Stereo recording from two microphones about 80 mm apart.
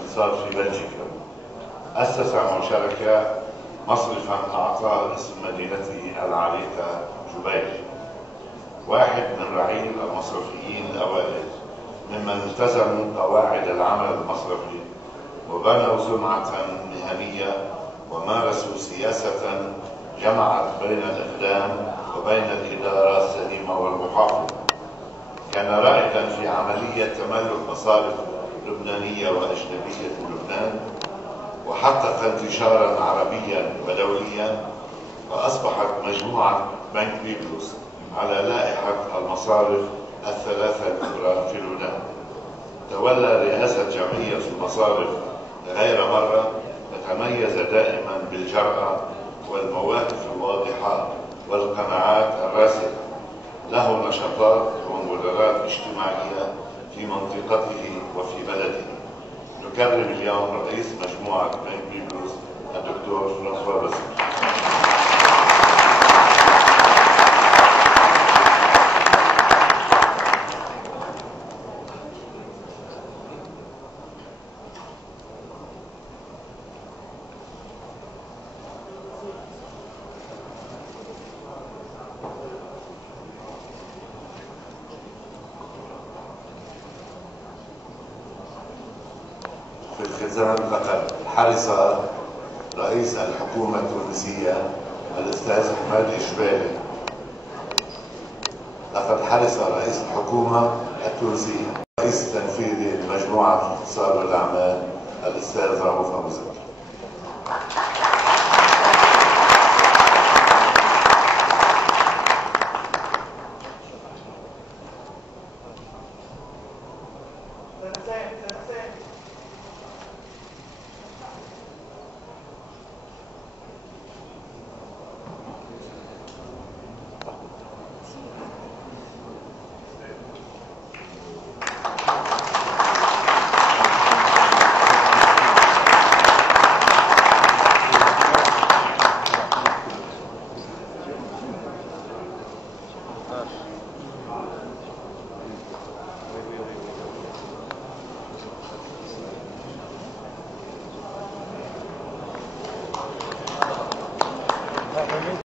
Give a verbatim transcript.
صار في بلجيكا. أسس مشاركة مصرفا أعطاه اسم مدينته العريقة جبيل. واحد من رعيل المصرفيين الأوائل ممن التزموا قواعد العمل المصرفي وبنوا سمعة مهنية ومارسوا سياسة جمعت بين الإقدام وبين الإدارة السليمة والمحافظة. كان رائدا في عملية تملك مصارف لبنانية وأجنبية في لبنان، وحقق انتشارا عربيا ودوليا، وأصبحت مجموعة بنك بيبلوس على لائحة المصارف الثلاثة الكبرى في لبنان. تولى رئاسة جمعية المصارف غير مرة، وتميز دائما بالجرأة والمواقف الواضحة والقناعات الراسخة. له نشاطات ومبادرات اجتماعية في منطقته وفي بلده. نكرم اليوم رئيس مجموعة بنك بيبلوس الدكتور فرانسوا باسيل. في الختام لقد حرص رئيس الحكومة التونسية الأستاذ حماد الجبالي لقد حرص رئيس الحكومة التونسية رئيس التنفيذي لمجموعة الاقتصاد والأعمال الأستاذ رؤوف أبو زكي.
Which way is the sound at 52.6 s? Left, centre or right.
Centre.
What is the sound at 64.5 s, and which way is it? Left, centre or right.
Applause, centre.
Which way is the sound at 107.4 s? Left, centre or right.
Centre.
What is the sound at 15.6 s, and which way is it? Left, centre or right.
A man's voice, centre.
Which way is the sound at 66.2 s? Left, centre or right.
Centre.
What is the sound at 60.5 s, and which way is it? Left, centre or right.
A man's voice, centre.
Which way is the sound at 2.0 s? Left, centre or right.
Centre.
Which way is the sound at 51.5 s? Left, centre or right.
Left.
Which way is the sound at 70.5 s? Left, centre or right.
Centre.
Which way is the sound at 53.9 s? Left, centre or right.
Centre.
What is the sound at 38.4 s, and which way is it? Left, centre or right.
A man's voice, centre.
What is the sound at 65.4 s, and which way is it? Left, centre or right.
Applause, left.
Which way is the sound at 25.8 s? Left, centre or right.
Centre.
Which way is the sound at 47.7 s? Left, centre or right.
Centre.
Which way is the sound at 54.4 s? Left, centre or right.
Centre.